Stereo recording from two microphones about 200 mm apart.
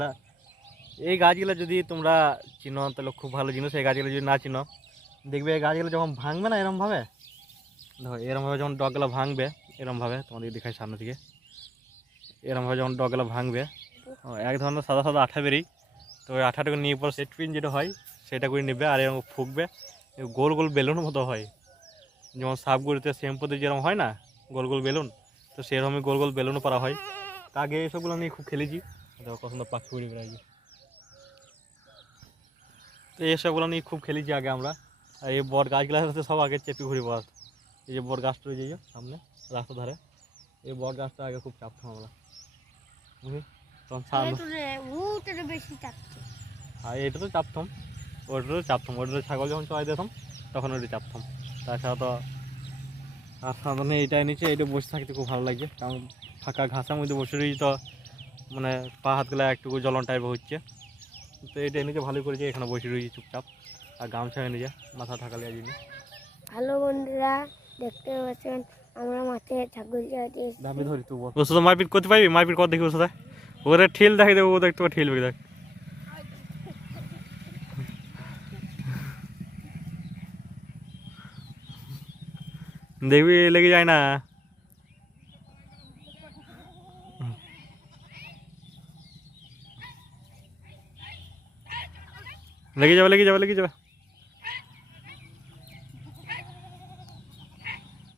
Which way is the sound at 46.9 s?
5° right (ahead or behind).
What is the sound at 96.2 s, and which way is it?
Goat, 50° right (ahead or behind).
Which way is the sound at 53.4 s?
15° right (ahead or behind).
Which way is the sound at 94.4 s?
50° right (ahead or behind).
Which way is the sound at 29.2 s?
25° right (ahead or behind).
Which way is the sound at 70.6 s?
30° right (ahead or behind).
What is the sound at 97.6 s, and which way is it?
Chicken, 55° right (ahead or behind).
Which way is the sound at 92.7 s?
10° right (ahead or behind).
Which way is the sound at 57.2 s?
5° right (ahead or behind).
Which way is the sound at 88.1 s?
50° right (ahead or behind).